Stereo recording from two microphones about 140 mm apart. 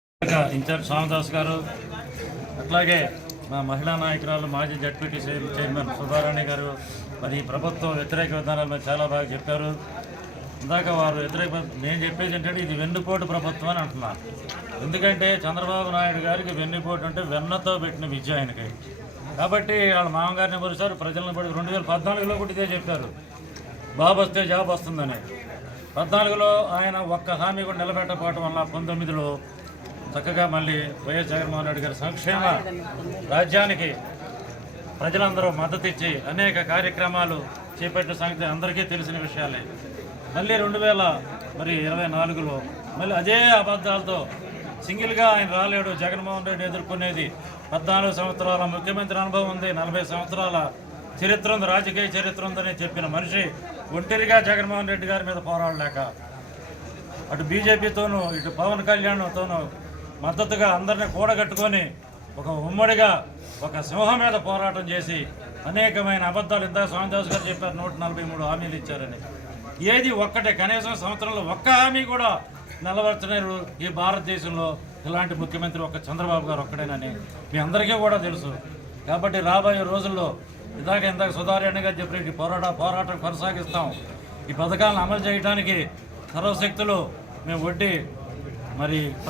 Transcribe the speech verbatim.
Incharge శ్యామదాస్ గారు, అట్లాగే మా మహిళా నాయకురాలు మాజీ జడ్పీటీసీ చైర్మన్ సుధారాణి గారు మరి ప్రభుత్వం వ్యతిరేక విధానాల మీద చాలా బాగా చెప్పారు. ఇందాక వారు వ్యతిరేక నేను చెప్పేది ఏంటంటే ఇది వెన్నుపోటు ప్రభుత్వం అని అంటున్నాను. ఎందుకంటే చంద్రబాబు నాయుడు గారికి వెన్నుపోటు అంటే వెన్నతో పెట్టిన విద్య ఆయనకి. కాబట్టి వాళ్ళ మామగారిని పరిసారు ప్రజలను పడి రెండు వేల పద్నాలుగులో కూడా ఇదే చెప్పారు, బాబు వస్తే జాబ్ వస్తుందని. పద్నాలుగులో ఆయన ఒక్క హామీ కూడా నిలబెట్టకపోవడం వల్ల పంతొమ్మిదిలో చక్కగా మళ్ళీ వైఎస్ జగన్మోహన్ రెడ్డి గారి సంక్షేమ రాజ్యానికి ప్రజలందరూ మద్దతు ఇచ్చి అనేక కార్యక్రమాలు చేపట్టిన సంగతి అందరికీ తెలిసిన విషయాలే. మళ్ళీ రెండు వేల మరి ఇరవై నాలుగులో మళ్ళీ అదే అబద్ధాలతో సింగిల్గా ఆయన రాలేడు, జగన్మోహన్ రెడ్డి ఎదుర్కొనేది. పద్నాలుగు సంవత్సరాల ముఖ్యమంత్రి అనుభవం ఉంది, నలభై సంవత్సరాల చరిత్ర ఉంది, రాజకీయ చరిత్ర ఉందని చెప్పిన మనిషి ఒంటరిగా జగన్మోహన్ రెడ్డి గారి మీద పోరాడలేక అటు బీజేపీతోనూ ఇటు పవన్ కళ్యాణ్తోనూ మద్దతుగా అందరినీ కూడగట్టుకొని ఒక ఉమ్మడిగా ఒక సింహం మీద పోరాటం చేసి అనేకమైన అబద్ధాలు ఇందా శ్యామదాస్ గారు చెప్పారు, నూట నలభై మూడు హామీలు ఇచ్చారని. ఏది ఒక్కటే కనీసం సంవత్సరంలో ఒక్క హామీ కూడా నిలబెట్టలేరు ఈ భారతదేశంలో ఇలాంటి ముఖ్యమంత్రి ఒక్క చంద్రబాబు గారు ఒక్కడేనని మీ అందరికీ కూడా తెలుసు. కాబట్టి రాబోయే రోజుల్లో ఇందాక ఇందాక సుధారాణి గారు చెప్పిన పోరాట పోరాటం కొనసాగిస్తాం. ఈ పథకాలను అమలు చేయడానికి సర్వశక్తులు మేము వడ్డీ మరి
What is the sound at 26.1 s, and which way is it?
A man's voice, 35° right (ahead or behind).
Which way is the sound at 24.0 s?
40° right (ahead or behind).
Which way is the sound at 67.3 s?
45° right (ahead or behind).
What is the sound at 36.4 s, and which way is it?
A man's voice, 40° right (ahead or behind).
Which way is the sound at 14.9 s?
35° right (ahead or behind).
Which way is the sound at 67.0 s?
40° right (ahead or behind).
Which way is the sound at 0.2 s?
Centre (ahead or behind).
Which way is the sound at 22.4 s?
40° right (ahead or behind).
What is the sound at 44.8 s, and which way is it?
A man's voice, 40° right (ahead or behind).